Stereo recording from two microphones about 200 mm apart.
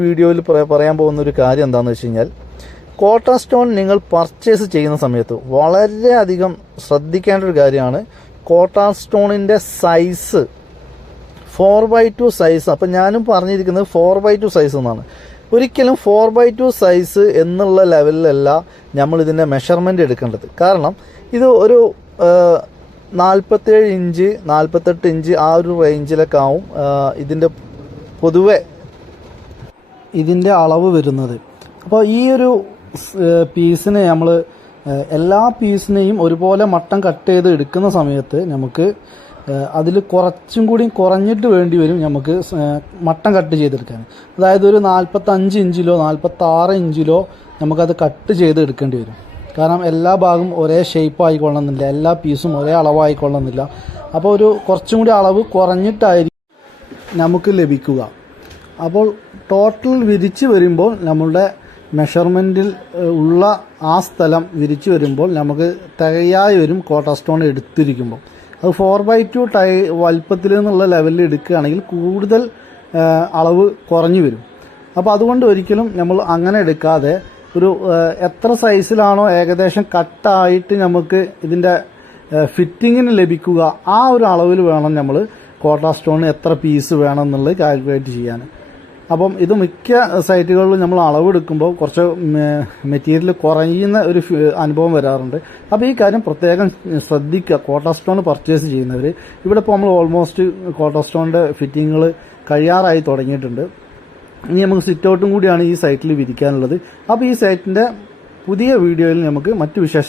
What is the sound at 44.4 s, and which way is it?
Speech, centre (ahead or behind).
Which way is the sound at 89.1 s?
10° left (ahead or behind).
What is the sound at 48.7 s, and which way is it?
Speech, centre (ahead or behind).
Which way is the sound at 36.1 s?
5° left (ahead or behind).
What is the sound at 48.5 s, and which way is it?
Speech, 25° right (ahead or behind).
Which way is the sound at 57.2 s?
20° left (ahead or behind).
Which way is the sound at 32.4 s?
15° left (ahead or behind).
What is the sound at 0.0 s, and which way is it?
Speech, 5° left (ahead or behind).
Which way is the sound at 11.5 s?
Centre (ahead or behind).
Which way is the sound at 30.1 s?
20° left (ahead or behind).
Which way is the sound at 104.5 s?
10° left (ahead or behind).